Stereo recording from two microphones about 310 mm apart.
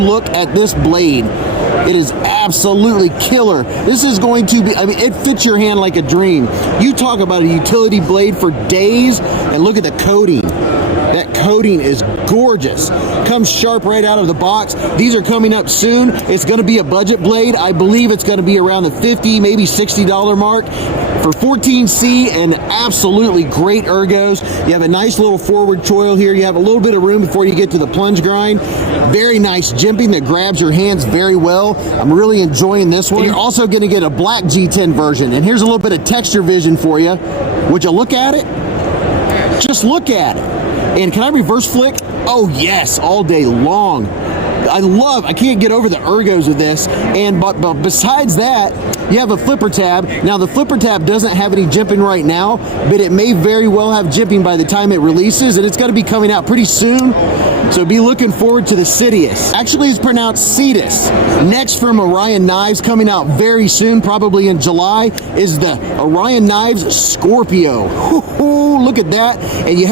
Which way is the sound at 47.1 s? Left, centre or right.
Centre.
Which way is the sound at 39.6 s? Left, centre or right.
Centre.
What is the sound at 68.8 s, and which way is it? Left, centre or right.
Speech, centre.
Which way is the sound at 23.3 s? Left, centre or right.
Centre.